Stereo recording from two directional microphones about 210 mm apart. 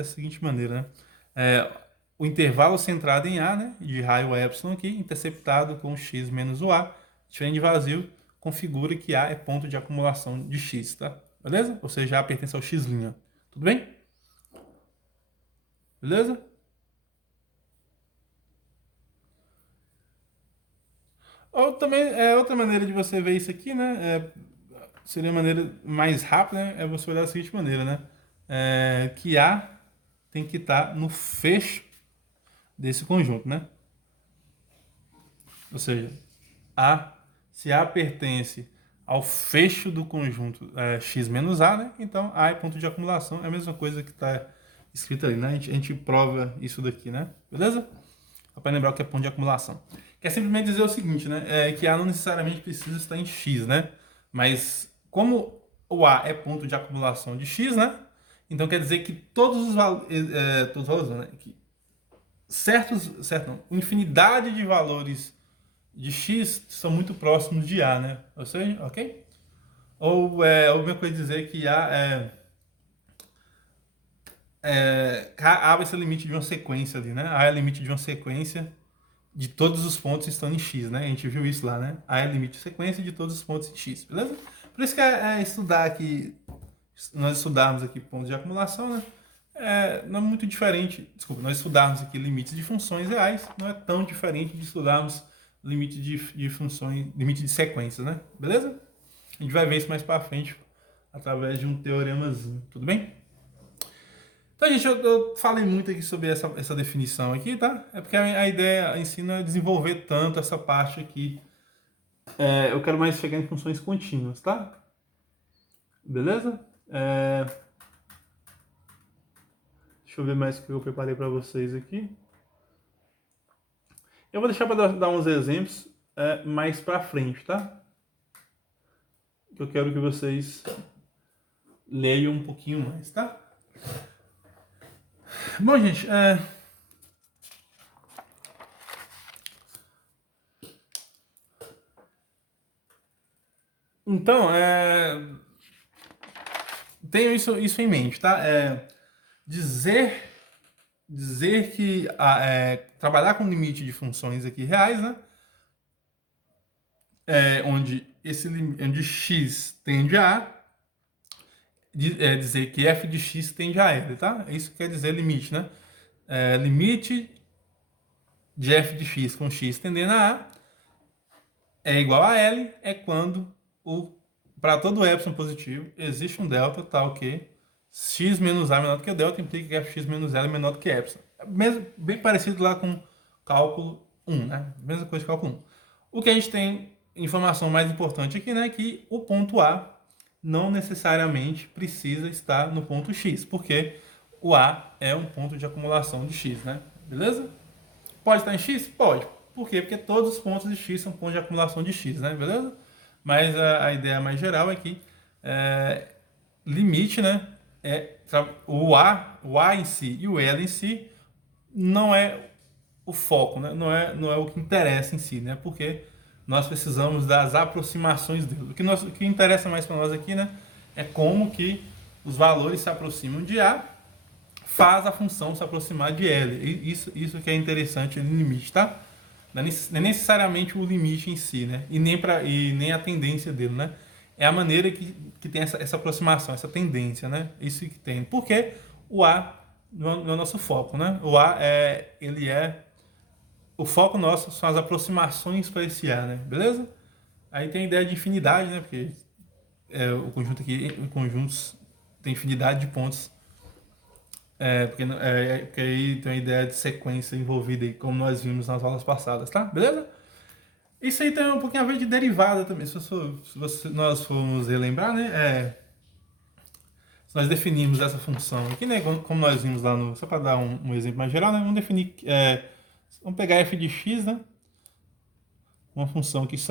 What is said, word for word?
da seguinte maneira, né? É, o intervalo centrado em A, né, de raio epsilon aqui, interceptado com x menos o A, diferente de vazio, configura que A é ponto de acumulação de x, tá? Beleza? Ou seja, A pertence ao x'. Tudo bem? Beleza? Ou também, é outra maneira de você ver isso aqui, né? É, seria a maneira mais rápida, né? É você olhar da seguinte maneira, né? É, que A tem que estar no fecho desse conjunto, né? Ou seja, A, se A pertence ao fecho do conjunto é, x menos A, né? Então A é ponto de acumulação, é a mesma coisa que está escrito ali, né? A gente, a gente prova isso daqui, né? Beleza? Só para lembrar o que é ponto de acumulação. Quer simplesmente dizer o seguinte, né? É que A não necessariamente precisa estar em x, né? Mas como o A é ponto de acumulação de x, né? Então quer dizer que todos os valores, é, todos os valores, né? Que certos, certo não, infinidade de valores de x são muito próximos de A, né? Ou seja, ok? Ou é alguma coisa dizer que A é, é A vai ser o limite de uma sequência ali, né? A é o limite de uma sequência de todos os pontos estando em x, né? A gente viu isso lá, né? A é o limite de sequência de todos os pontos em x, beleza? Por isso que é, é estudar aqui, nós estudarmos aqui pontos de acumulação, né? É, não é muito diferente, desculpa, nós estudarmos aqui limites de funções reais, não é tão diferente de estudarmos limite de, de funções, limite de sequências, né? Beleza? A gente vai ver isso mais para frente através de um teoremazinho, tudo bem? Então, gente, eu, eu falei muito aqui sobre essa, essa definição aqui, tá? É porque a, a ideia em si não é desenvolver tanto essa parte aqui. É, eu quero mais chegar em funções contínuas, tá? Beleza? É... Deixa eu ver mais o que eu preparei para vocês aqui. Eu vou deixar para dar uns exemplos é, mais para frente, tá? Eu quero que vocês leiam um pouquinho mais, tá? Bom, gente, é... então, é... tenho isso, isso em mente, tá? É... Dizer, dizer que é, trabalhar com limite de funções aqui reais, né? É, onde, esse, onde x tende a A, é dizer que f de x tende a L, tá? Isso quer dizer limite, né? É, limite de f de x com x tendendo a A é igual a L, é quando para todo epsilon positivo existe um delta tal que x menos A menor do que delta implica que fx menos L é menor do que epsilon. Mesmo, bem parecido lá com cálculo um, né? Mesma coisa que cálculo um. O que a gente tem, informação mais importante aqui, né? É que o ponto A não necessariamente precisa estar no ponto x, porque o A é um ponto de acumulação de x, né? Beleza? Pode estar em x? Pode. Por quê? Porque todos os pontos de x são pontos de acumulação de x, né? Beleza? Mas a, a ideia mais geral é que é, limite, né? É, o, A, o A em si e o L em si não é o foco, né? não, é, não é o que interessa em si, né? Porque nós precisamos das aproximações dele. O que, nós, o que interessa mais para nós aqui, né? É como que os valores se aproximam de A, faz a função se aproximar de L. E isso, isso que é interessante no limite, tá? Não é necessariamente o limite em si, né? E nem, pra, e nem a tendência dele, né? É a maneira que, que tem essa, essa aproximação, essa tendência, né? Isso que tem. Porque o A não é o nosso foco, né? O A é, ele é... O foco nosso são as aproximações para esse A, né? Beleza? Aí tem a ideia de infinidade, né? Porque é, o conjunto aqui, o conjunto tem infinidade de pontos. É, porque, é, porque aí tem a ideia de sequência envolvida aí, como nós vimos nas aulas passadas, tá? Beleza? Isso aí tem um pouquinho a ver de derivada também. Se, for, se você, nós formos relembrar, né? É, se nós definirmos essa função aqui, né? Como nós vimos lá no... Só para dar um, um exemplo mais geral, né? Vamos definir... É, vamos pegar f de x, né? Uma função que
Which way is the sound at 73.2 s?
55° right (ahead or behind).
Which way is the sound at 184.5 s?
50° right (ahead or behind).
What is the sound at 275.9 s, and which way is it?
Speech, 30° right (ahead or behind).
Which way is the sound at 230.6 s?
50° right (ahead or behind).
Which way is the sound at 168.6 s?
50° right (ahead or behind).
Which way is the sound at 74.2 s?
50° right (ahead or behind).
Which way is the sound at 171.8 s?
50° right (ahead or behind).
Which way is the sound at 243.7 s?
50° right (ahead or behind).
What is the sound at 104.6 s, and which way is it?
A man's voice, 50° right (ahead or behind).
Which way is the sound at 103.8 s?
50° right (ahead or behind).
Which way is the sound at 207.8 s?
50° right (ahead or behind).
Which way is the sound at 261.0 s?
50° right (ahead or behind).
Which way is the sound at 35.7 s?
45° right (ahead or behind).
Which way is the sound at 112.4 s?
20° right (ahead or behind).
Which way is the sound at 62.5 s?
50° right (ahead or behind).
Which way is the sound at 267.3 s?
55° right (ahead or behind).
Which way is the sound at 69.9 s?
55° right (ahead or behind).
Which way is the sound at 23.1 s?
45° right (ahead or behind).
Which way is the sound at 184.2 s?
50° right (ahead or behind).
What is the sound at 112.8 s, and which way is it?
Speech, 10° right (ahead or behind).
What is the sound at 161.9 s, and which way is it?
Speech, 50° right (ahead or behind).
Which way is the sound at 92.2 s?
55° right (ahead or behind).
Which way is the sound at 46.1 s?
45° right (ahead or behind).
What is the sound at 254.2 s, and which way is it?
Speech, 50° right (ahead or behind).